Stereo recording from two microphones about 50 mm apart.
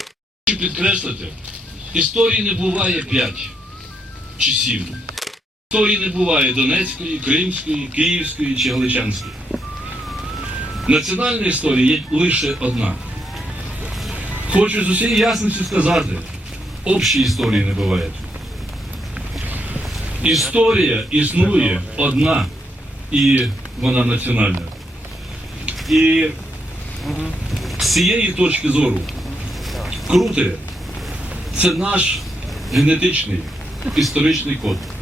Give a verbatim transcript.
Підкреслити, історії не буває п'ять чи сім. Історії не буває Донецької, Кримської, Київської чи Галичанської. Національна історія є лише одна. Хочу з усією ясністю сказати, общої історії не буває. Історія існує одна, і вона національна. І з цієї точки зору Крути – це наш генетичний історичний код.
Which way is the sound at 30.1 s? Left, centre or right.
Centre.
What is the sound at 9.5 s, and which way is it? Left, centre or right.
Reversing beeps, centre.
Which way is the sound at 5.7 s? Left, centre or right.
Right.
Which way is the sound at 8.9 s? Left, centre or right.
Right.